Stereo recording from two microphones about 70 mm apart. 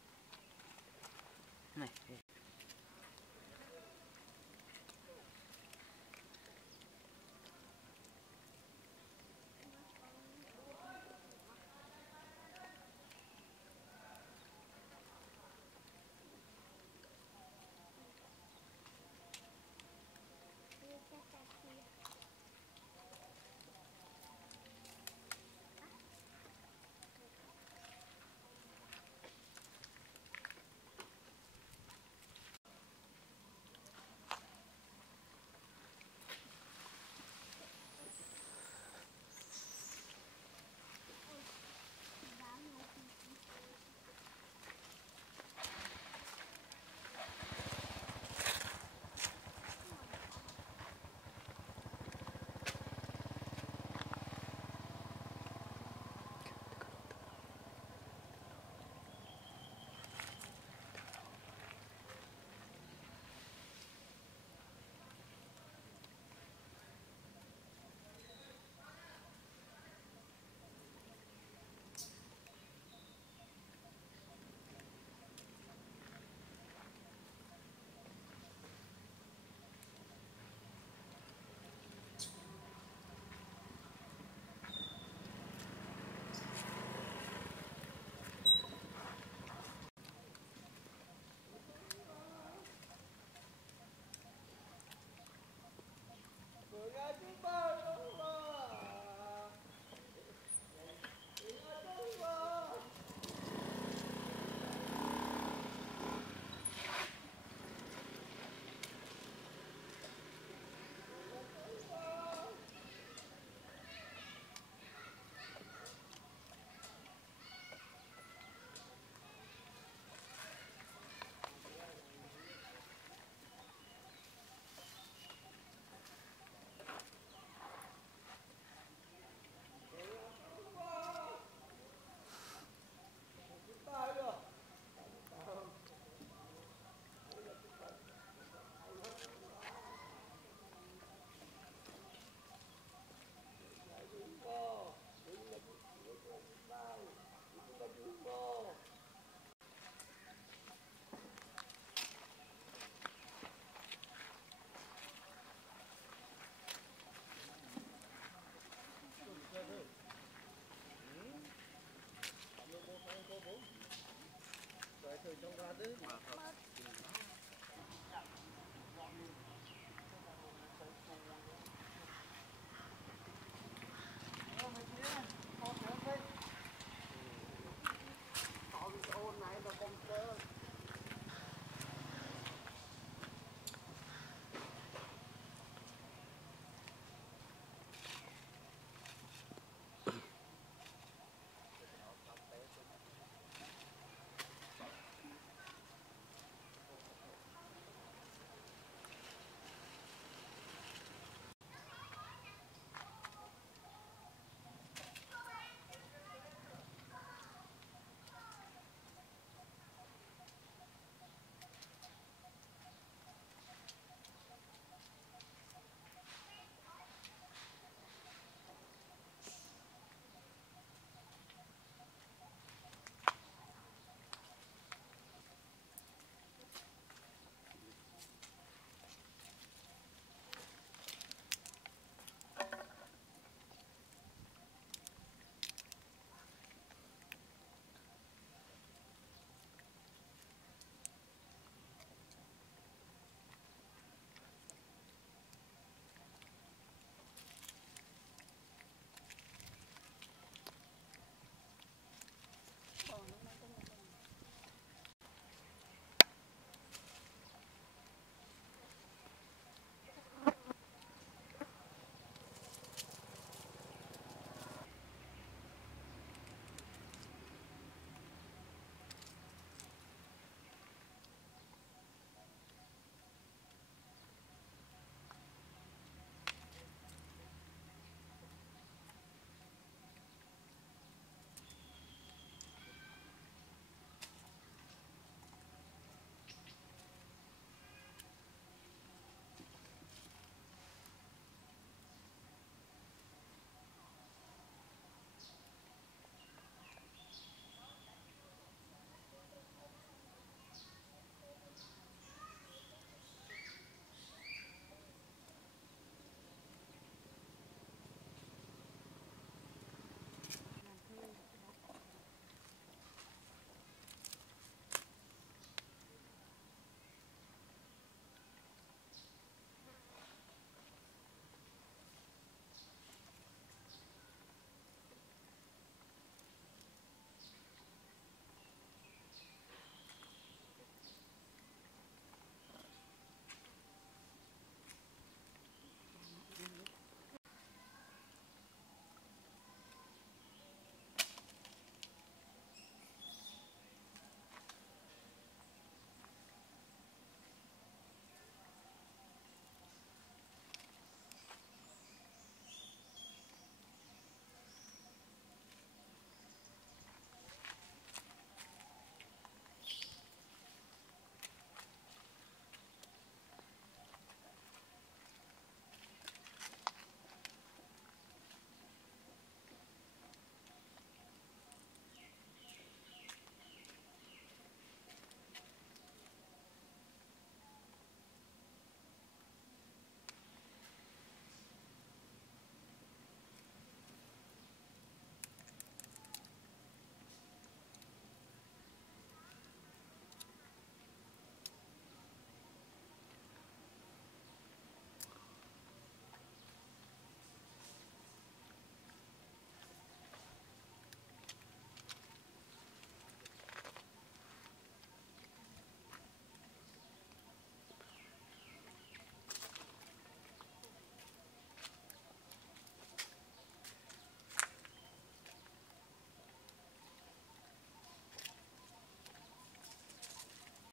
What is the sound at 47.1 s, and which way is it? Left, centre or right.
Vehicle, left.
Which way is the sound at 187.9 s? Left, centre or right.
Centre.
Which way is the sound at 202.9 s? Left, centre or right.
Left.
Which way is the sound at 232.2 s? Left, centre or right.
Left.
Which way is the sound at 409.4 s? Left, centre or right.
Left.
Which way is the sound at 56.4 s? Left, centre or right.
Centre.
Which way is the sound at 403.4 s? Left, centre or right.
Centre.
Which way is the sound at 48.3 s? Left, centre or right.
Right.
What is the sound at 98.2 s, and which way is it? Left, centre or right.
Bird, right.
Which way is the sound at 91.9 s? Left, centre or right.
Left.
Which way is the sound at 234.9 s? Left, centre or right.
Centre.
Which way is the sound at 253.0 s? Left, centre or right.
Centre.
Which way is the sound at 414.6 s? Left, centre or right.
Right.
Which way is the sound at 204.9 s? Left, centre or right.
Centre.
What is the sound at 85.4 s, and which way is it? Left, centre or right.
Vehicle, left.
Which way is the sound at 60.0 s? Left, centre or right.
Right.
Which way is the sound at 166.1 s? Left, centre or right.
Left.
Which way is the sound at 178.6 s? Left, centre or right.
Left.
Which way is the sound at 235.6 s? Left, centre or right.
Centre.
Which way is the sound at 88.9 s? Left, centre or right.
Left.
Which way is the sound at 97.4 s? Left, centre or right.
Right.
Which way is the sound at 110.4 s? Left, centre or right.
Centre.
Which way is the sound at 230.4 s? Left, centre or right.
Centre.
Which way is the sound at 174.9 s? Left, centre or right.
Centre.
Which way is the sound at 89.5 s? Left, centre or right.
Left.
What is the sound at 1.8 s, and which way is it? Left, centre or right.
Speech, left.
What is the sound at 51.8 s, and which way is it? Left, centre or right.
Vehicle, left.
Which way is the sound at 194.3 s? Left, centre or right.
Centre.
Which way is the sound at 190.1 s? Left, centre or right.
Centre.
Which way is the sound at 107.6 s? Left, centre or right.
Centre.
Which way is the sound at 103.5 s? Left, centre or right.
Left.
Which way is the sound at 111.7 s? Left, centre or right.
Right.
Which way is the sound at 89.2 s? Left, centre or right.
Centre.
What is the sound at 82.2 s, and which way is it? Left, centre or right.
Mouse, centre.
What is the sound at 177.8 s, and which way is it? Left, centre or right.
Biting, right.